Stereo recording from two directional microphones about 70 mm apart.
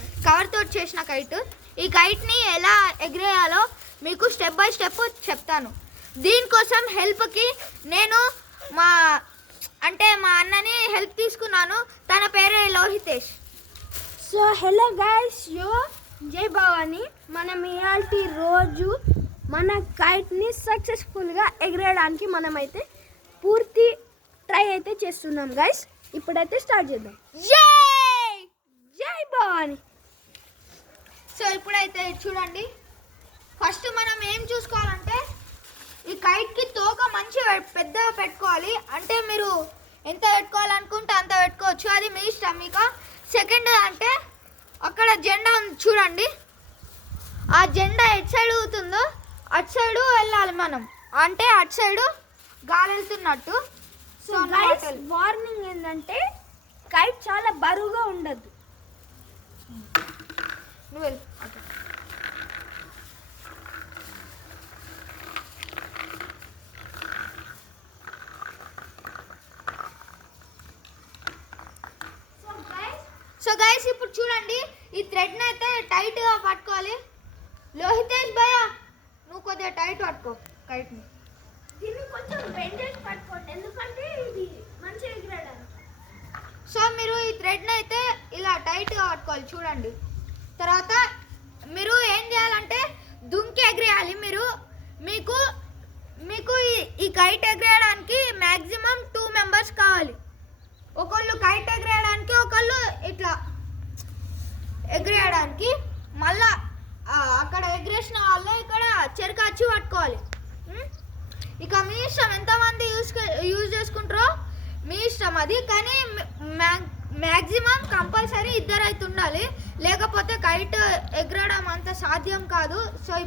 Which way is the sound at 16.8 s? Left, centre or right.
Centre.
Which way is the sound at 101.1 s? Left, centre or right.
Right.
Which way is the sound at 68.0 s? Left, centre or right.
Left.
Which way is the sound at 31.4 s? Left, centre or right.
Centre.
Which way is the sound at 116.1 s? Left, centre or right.
Centre.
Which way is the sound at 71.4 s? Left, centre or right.
Left.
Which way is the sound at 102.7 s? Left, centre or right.
Right.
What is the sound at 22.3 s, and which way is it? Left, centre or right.
Speech, right.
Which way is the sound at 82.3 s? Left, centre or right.
Centre.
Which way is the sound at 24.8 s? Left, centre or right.
Right.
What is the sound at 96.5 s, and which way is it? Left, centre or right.
A child's voice, right.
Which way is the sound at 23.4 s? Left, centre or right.
Right.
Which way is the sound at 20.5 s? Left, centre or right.
Right.